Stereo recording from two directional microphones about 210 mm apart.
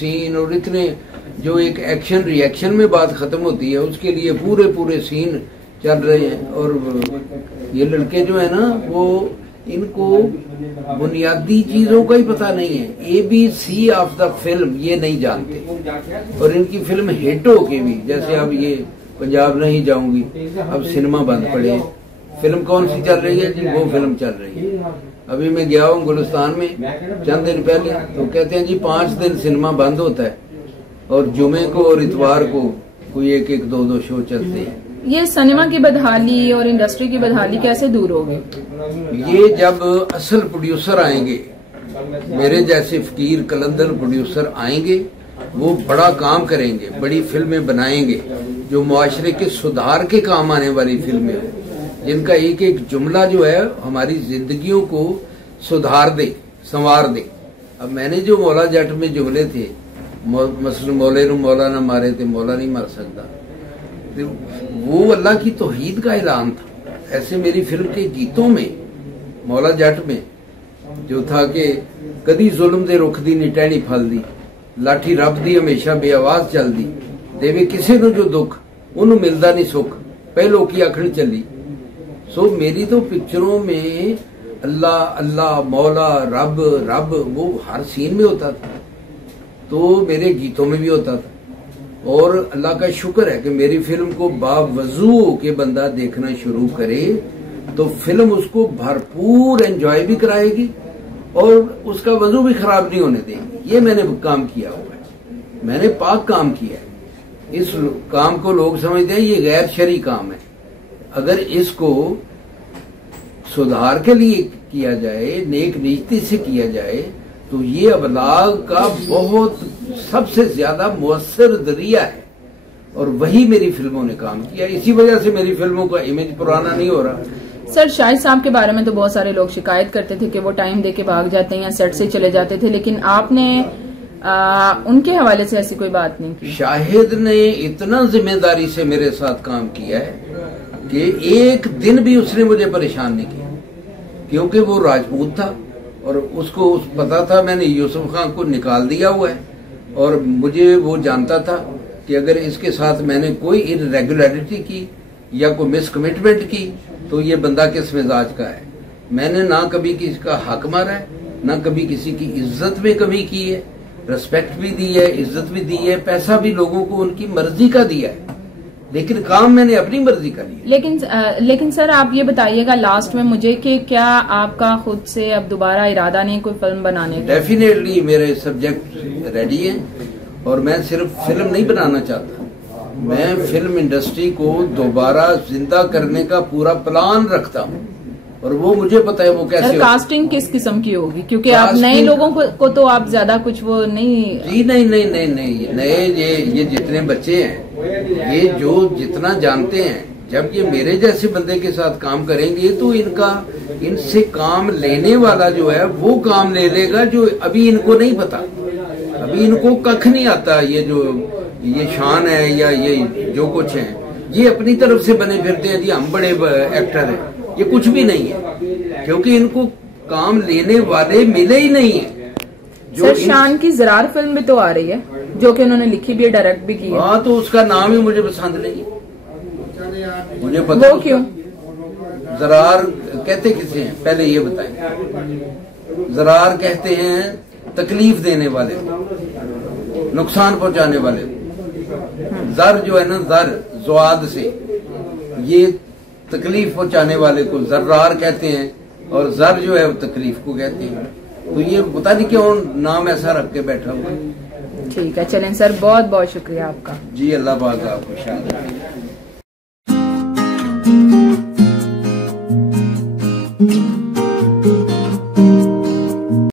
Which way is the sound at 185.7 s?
Centre (ahead or behind).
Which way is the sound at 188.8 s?
Centre (ahead or behind).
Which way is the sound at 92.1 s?
10° right (ahead or behind).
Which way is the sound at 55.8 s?
5° right (ahead or behind).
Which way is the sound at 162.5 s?
5° right (ahead or behind).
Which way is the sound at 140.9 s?
Centre (ahead or behind).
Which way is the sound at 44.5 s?
5° right (ahead or behind).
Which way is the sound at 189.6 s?
20° right (ahead or behind).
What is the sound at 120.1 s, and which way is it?
A woman's voice, 5° right (ahead or behind).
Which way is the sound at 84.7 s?
10° right (ahead or behind).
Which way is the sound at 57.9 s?
5° right (ahead or behind).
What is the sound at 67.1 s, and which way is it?
Speech, 5° right (ahead or behind).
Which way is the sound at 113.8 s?
10° right (ahead or behind).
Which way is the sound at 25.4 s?
5° right (ahead or behind).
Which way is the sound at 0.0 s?
5° right (ahead or behind).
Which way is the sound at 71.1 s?
10° right (ahead or behind).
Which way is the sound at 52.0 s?
5° right (ahead or behind).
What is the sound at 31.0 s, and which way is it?
A man's voice, 5° right (ahead or behind).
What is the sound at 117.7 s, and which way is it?
A woman's voice, 10° right (ahead or behind).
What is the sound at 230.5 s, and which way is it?
A woman's voice, 10° right (ahead or behind).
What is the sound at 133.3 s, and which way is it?
A woman's voice, 15° right (ahead or behind).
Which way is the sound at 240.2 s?
5° right (ahead or behind).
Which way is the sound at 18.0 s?
10° right (ahead or behind).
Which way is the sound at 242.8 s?
5° right (ahead or behind).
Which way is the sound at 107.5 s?
10° right (ahead or behind).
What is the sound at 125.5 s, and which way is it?
A woman's voice, 5° right (ahead or behind).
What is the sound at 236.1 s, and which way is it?
A woman's voice, 5° right (ahead or behind).